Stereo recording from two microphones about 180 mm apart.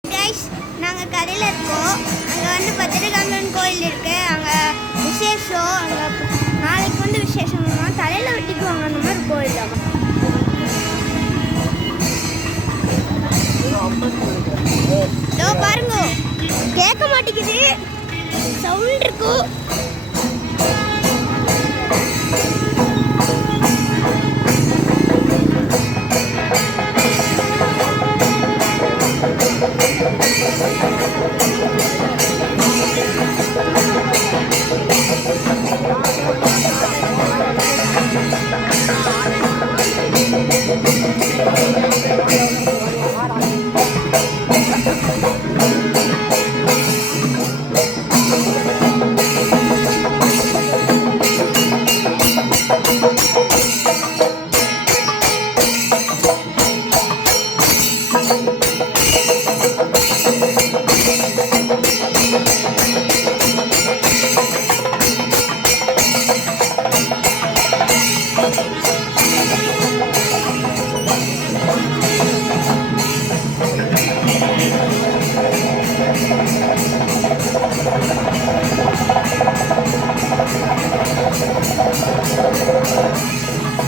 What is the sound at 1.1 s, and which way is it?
Music, centre (ahead or behind).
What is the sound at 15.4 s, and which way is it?
Speech, 5° right (ahead or behind).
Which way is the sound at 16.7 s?
20° right (ahead or behind).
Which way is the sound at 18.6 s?
30° right (ahead or behind).